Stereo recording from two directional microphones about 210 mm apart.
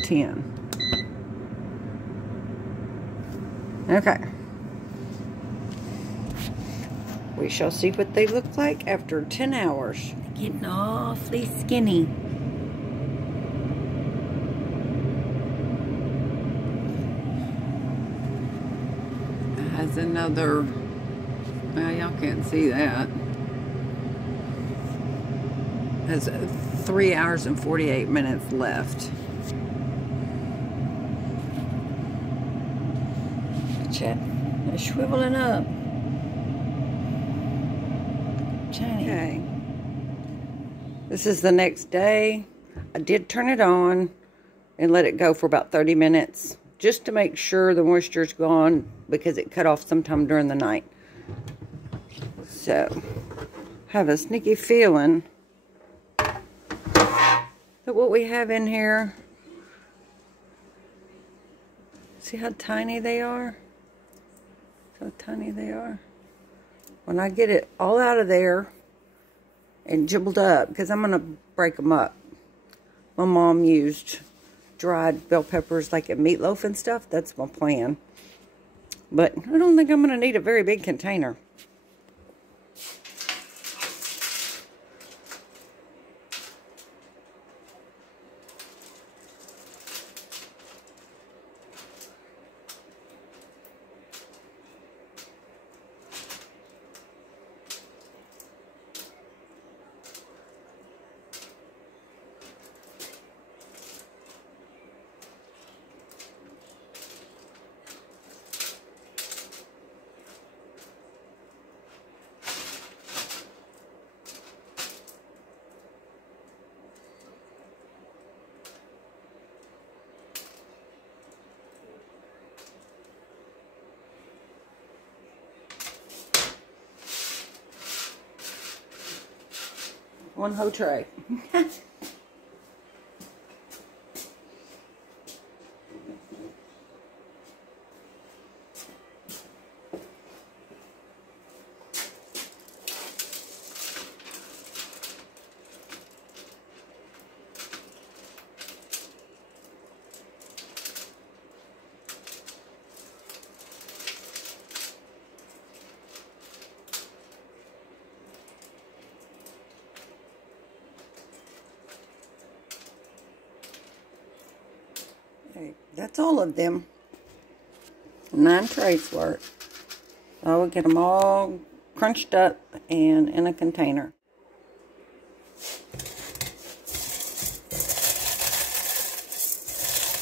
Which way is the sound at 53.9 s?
5° right (ahead or behind).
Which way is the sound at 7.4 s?
5° right (ahead or behind).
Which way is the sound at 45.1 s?
10° right (ahead or behind).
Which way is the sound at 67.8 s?
15° right (ahead or behind).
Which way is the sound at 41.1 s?
5° right (ahead or behind).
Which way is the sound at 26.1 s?
Centre (ahead or behind).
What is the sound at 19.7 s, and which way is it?
Speech, centre (ahead or behind).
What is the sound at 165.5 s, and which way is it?
Speech, 10° right (ahead or behind).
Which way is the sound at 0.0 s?
5° right (ahead or behind).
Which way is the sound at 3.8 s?
Centre (ahead or behind).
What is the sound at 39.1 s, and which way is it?
Speech, 5° right (ahead or behind).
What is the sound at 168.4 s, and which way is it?
Speech, 10° right (ahead or behind).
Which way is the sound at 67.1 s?
15° right (ahead or behind).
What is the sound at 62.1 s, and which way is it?
Speech, 5° right (ahead or behind).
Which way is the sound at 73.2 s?
10° right (ahead or behind).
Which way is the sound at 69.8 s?
15° right (ahead or behind).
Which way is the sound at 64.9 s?
10° right (ahead or behind).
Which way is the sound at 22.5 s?
Centre (ahead or behind).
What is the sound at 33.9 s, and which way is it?
Vehicle, centre (ahead or behind).